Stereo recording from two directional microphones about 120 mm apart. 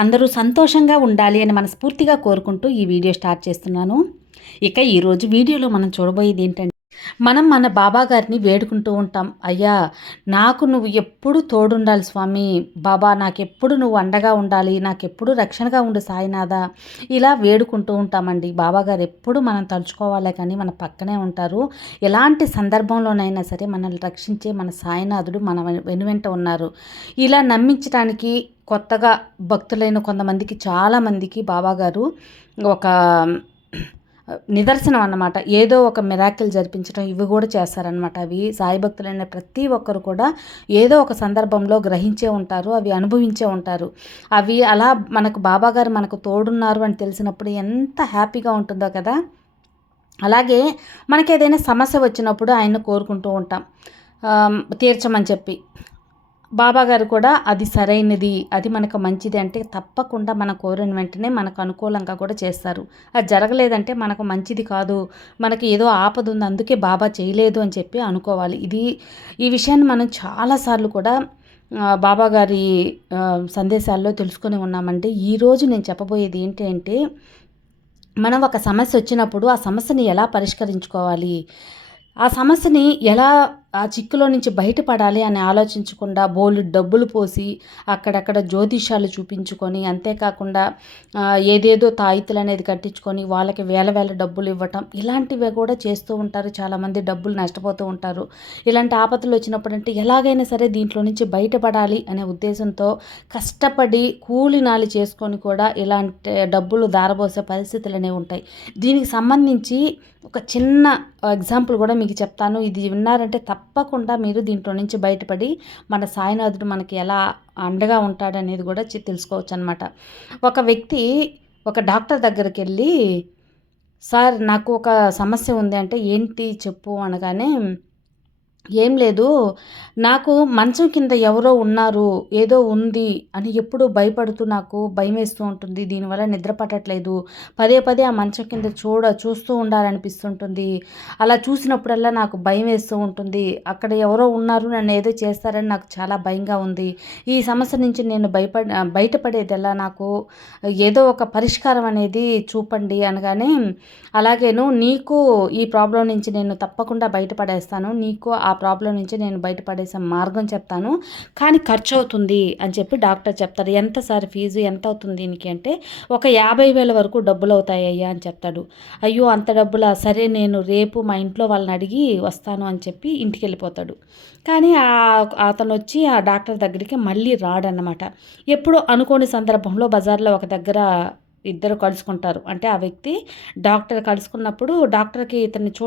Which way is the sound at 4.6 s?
55° left (ahead or behind).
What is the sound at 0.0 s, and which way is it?
Speech, 50° left (ahead or behind).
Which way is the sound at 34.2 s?
35° left (ahead or behind).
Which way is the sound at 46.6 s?
30° left (ahead or behind).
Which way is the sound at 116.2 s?
35° left (ahead or behind).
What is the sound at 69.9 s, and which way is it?
A woman's voice, 30° left (ahead or behind).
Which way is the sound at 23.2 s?
30° left (ahead or behind).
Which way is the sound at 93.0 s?
35° left (ahead or behind).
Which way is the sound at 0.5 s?
65° left (ahead or behind).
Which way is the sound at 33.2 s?
15° left (ahead or behind).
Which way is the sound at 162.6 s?
55° left (ahead or behind).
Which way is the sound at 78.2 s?
30° left (ahead or behind).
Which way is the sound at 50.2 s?
30° left (ahead or behind).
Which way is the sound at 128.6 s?
35° left (ahead or behind).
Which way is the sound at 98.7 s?
35° left (ahead or behind).